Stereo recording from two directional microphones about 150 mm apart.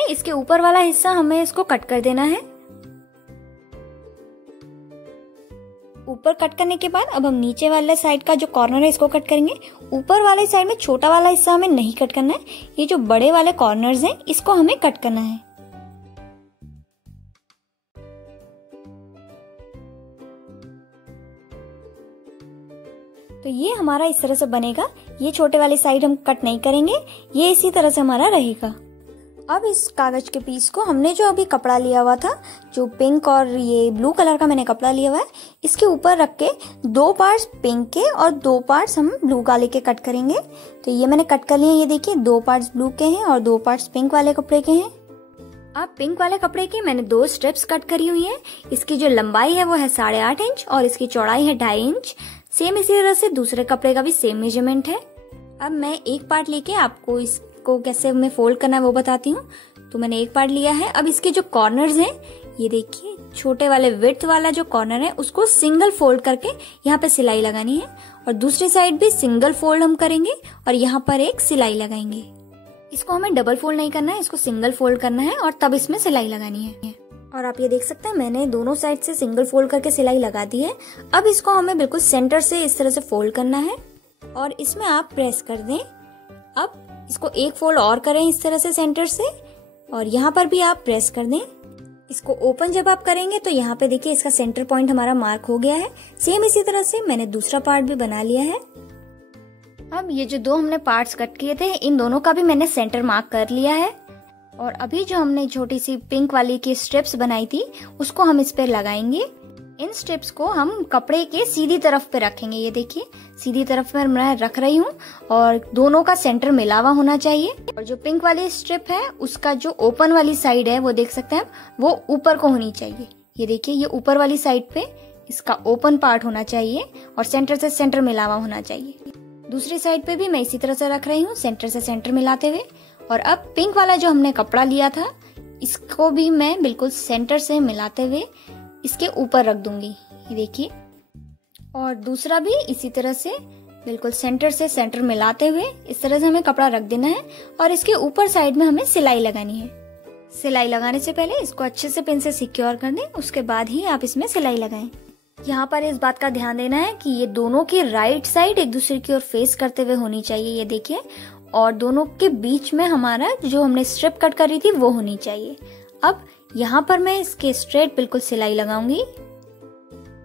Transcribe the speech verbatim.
इसके ऊपर वाला हिस्सा हमें इसको कट कर देना है। ऊपर कट करने के बाद अब हम नीचे वाले साइड का जो कॉर्नर है इसको कट करेंगे। ऊपर वाले साइड में छोटा वाला हिस्सा हमें नहीं कट करना है, ये जो बड़े वाले कॉर्नर्स हैं इसको हमें कट करना है। तो ये हमारा इस तरह से बनेगा। ये छोटे वाले साइड हम कट नहीं करेंगे, ये इसी तरह से हमारा रहेगा। अब इस कागज के पीस को हमने जो अभी कपड़ा लिया हुआ था, जो पिंक और ये ब्लू कलर का मैंने कपड़ा लिया हुआ है, इसके ऊपर रख के दो पार्ट्स पिंक के और दो पार्ट्स हम ब्लू वाले के कट करेंगे। तो ये मैंने कट कर लिए। ये देखिए दो पार्ट्स ब्लू के हैं और दो पार्ट्स पिंक वाले कपड़े के हैं। अब पिंक वाले कपड़े की मैंने दो स्ट्रिप्स कट करी हुई है। इसकी जो लंबाई है वो है साढ़े आठ इंच और इसकी चौड़ाई है ढाई इंच। सेम इसी तरह से दूसरे कपड़े का भी सेम मेजरमेंट है। अब मैं एक पार्ट लेके आपको इसको कैसे मैं फोल्ड करना है वो बताती हूँ। तो मैंने एक पार्ट लिया है। अब इसके जो कॉर्नर्स हैं, ये देखिए छोटे वाले विड्थ वाला जो कॉर्नर है उसको सिंगल फोल्ड करके यहाँ पे सिलाई लगानी है और दूसरी साइड भी सिंगल फोल्ड हम करेंगे और यहाँ पर एक सिलाई लगाएंगे। इसको हमें डबल फोल्ड नहीं करना है, इसको सिंगल फोल्ड करना है और तब इसमें सिलाई लगानी है। और आप ये देख सकते हैं मैंने दोनों साइड से सिंगल फोल्ड करके सिलाई लगा दी है। अब इसको हमें बिल्कुल सेंटर से इस तरह से फोल्ड करना है और इसमें आप प्रेस कर दें। अब इसको एक फोल्ड और करें इस तरह से सेंटर से और यहाँ पर भी आप प्रेस कर दें। इसको ओपन जब आप करेंगे तो यहाँ पे देखिए इसका सेंटर पॉइंट हमारा मार्क हो गया है। सेम इसी तरह से मैंने दूसरा पार्ट भी बना लिया है। अब ये जो दो हमने पार्ट्स कट किए थे इन दोनों का भी मैंने सेंटर मार्क कर लिया है और अभी जो हमने छोटी सी पिंक वाली की स्ट्रिप्स बनाई थी उसको हम इस पे लगाएंगे। इन स्ट्रिप्स को हम कपड़े के सीधी तरफ पे रखेंगे। ये देखिए सीधी तरफ पर मैं रख रही हूँ और दोनों का सेंटर मिला हुआ होना चाहिए। और जो पिंक वाली स्ट्रिप है उसका जो ओपन वाली साइड है वो देख सकते हैं वो ऊपर को होनी चाहिए। ये देखिए ये ऊपर वाली साइड पे इसका ओपन पार्ट होना चाहिए और सेंटर से सेंटर मिला हुआ होना चाहिए। दूसरी साइड पे भी मैं इसी तरह से रख रही हूँ सेंटर से सेंटर मिलाते हुए। और अब पिंक वाला जो हमने कपड़ा लिया था इसको भी मैं बिल्कुल सेंटर से मिलाते हुए इसके ऊपर रख दूंगी। ये देखिए और दूसरा भी इसी तरह से बिल्कुल सेंटर से सेंटर मिलाते हुए इस तरह से हमें कपड़ा रख देना है और इसके ऊपर साइड में हमें सिलाई लगानी है। सिलाई लगाने से पहले इसको अच्छे से पिन से सिक्योर कर दें, उसके बाद ही आप इसमें सिलाई लगाएं। यहाँ पर इस बात का ध्यान देना है कि ये दोनों की राइट साइड एक दूसरे की ओर फेस करते हुए होनी चाहिए। ये देखिए और दोनों के बीच में हमारा जो हमने स्ट्रिप कट करी थी वो होनी चाहिए। अब यहाँ पर मैं इसके स्ट्रेट बिल्कुल सिलाई लगाऊंगी।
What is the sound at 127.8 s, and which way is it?
A woman's voice, 20° left (ahead or behind).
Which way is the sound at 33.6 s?
35° left (ahead or behind).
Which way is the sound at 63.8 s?
30° left (ahead or behind).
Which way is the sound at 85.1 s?
35° left (ahead or behind).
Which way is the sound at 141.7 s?
30° left (ahead or behind).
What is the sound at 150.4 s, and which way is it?
A woman's voice, 20° left (ahead or behind).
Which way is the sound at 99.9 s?
10° left (ahead or behind).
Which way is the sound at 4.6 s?
Centre (ahead or behind).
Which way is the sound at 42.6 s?
25° left (ahead or behind).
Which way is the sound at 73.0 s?
25° left (ahead or behind).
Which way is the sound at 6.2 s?
30° left (ahead or behind).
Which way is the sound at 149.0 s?
35° left (ahead or behind).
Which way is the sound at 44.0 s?
Centre (ahead or behind).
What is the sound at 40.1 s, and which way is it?
Speech, 30° left (ahead or behind).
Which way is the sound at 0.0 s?
10° left (ahead or behind).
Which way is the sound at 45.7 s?
20° left (ahead or behind).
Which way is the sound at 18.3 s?
5° left (ahead or behind).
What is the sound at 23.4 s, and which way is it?
Speech, 20° left (ahead or behind).